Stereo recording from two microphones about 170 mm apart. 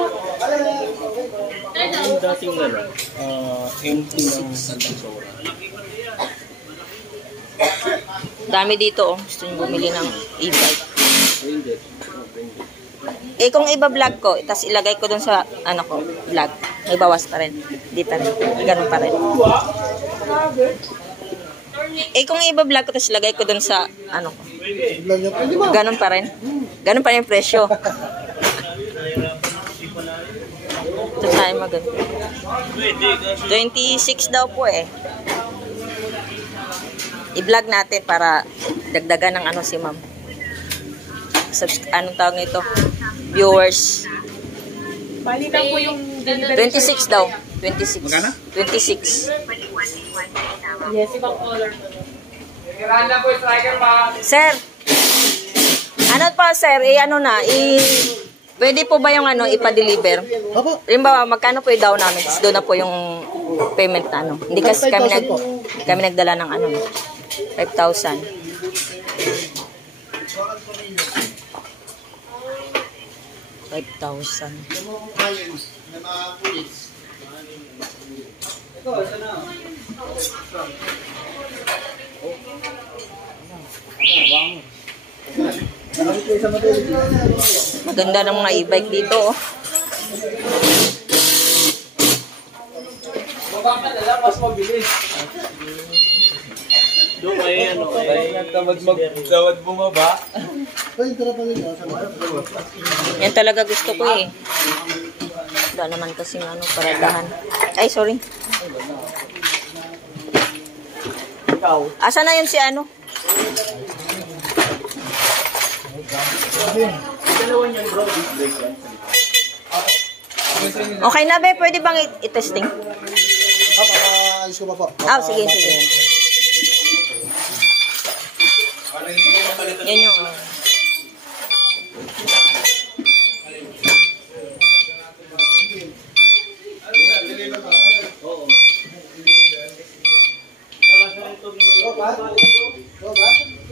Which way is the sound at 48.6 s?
25° left (ahead or behind).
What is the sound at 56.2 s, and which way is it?
Speech, 15° left (ahead or behind).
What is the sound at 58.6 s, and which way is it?
A man's voice, 25° left (ahead or behind).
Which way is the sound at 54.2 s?
10° left (ahead or behind).